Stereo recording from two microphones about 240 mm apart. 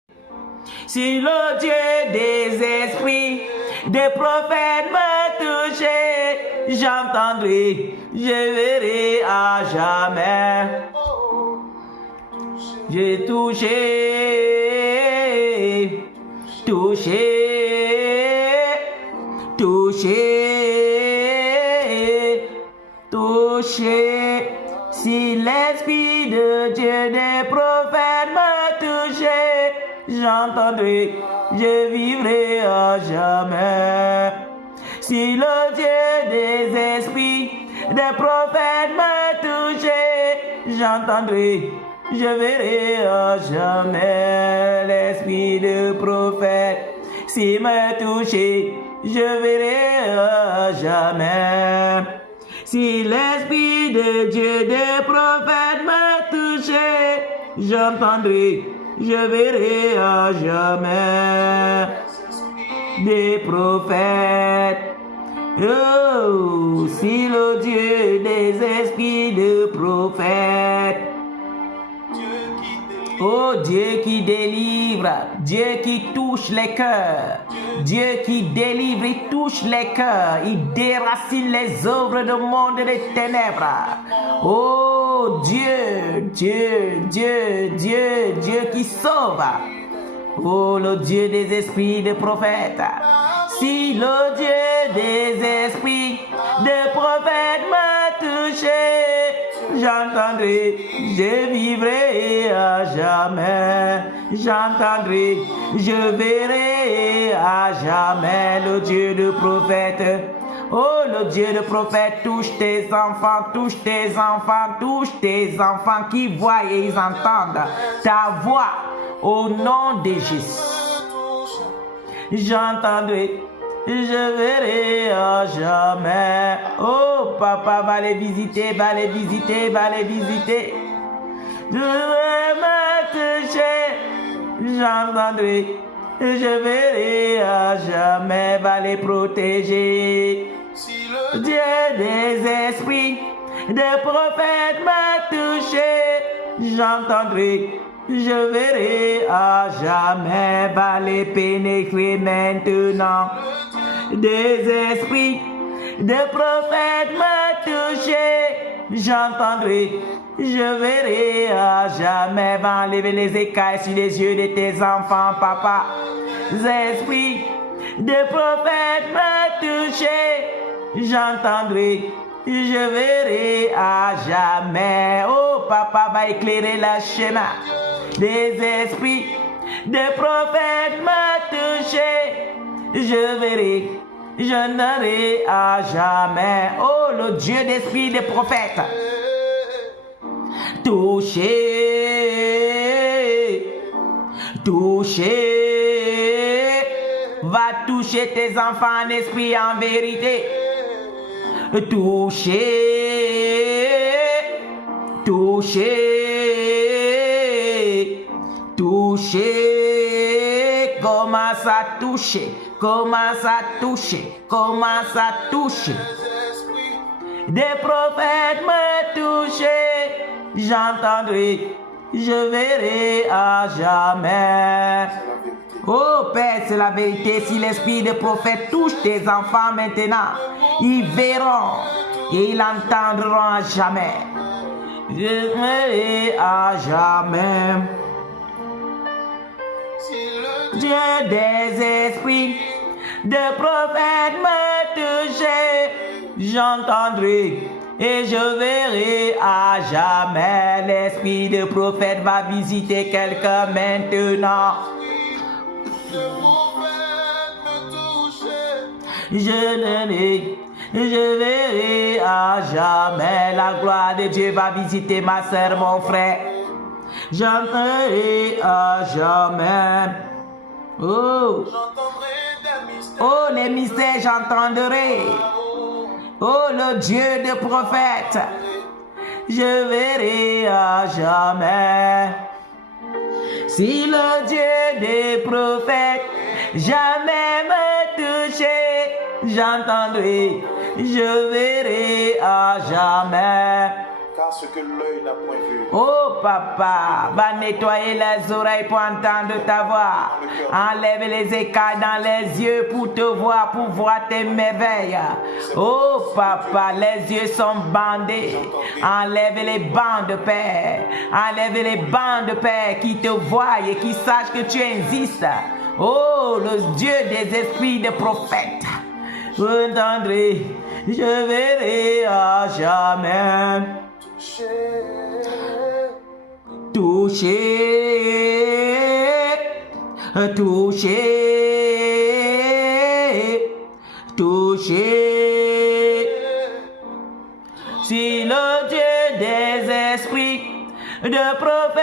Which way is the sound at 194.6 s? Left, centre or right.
Centre.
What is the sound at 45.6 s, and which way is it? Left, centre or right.
Mantra, centre.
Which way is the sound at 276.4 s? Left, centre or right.
Centre.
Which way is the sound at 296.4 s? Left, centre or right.
Centre.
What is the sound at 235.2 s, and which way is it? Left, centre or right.
Music, centre.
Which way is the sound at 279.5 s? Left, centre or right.
Centre.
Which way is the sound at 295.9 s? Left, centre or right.
Centre.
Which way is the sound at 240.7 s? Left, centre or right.
Centre.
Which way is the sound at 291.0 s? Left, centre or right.
Centre.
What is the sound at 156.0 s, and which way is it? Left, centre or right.
Music, centre.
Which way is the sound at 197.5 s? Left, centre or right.
Centre.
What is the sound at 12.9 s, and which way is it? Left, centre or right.
Music, centre.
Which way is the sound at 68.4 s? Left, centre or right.
Centre.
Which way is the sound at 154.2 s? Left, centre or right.
Centre.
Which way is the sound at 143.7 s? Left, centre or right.
Centre.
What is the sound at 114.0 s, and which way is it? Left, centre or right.
Mantra, centre.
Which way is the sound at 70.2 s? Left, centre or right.
Centre.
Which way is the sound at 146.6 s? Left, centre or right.
Centre.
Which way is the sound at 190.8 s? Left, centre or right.
Centre.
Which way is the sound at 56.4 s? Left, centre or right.
Centre.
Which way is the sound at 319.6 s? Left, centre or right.
Centre.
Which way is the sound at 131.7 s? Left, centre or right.
Centre.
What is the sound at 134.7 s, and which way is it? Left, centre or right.
Mantra, centre.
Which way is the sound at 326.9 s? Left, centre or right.
Centre.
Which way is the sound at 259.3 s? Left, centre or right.
Centre.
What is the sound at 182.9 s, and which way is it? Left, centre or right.
Mantra, centre.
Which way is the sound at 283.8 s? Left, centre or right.
Centre.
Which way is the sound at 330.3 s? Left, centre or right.
Centre.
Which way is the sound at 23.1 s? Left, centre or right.
Centre.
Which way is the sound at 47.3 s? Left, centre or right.
Centre.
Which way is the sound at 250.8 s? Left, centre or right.
Centre.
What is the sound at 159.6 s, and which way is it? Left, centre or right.
Mantra, centre.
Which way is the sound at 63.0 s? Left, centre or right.
Centre.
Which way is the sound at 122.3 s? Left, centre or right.
Centre.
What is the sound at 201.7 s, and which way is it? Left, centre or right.
Mantra, centre.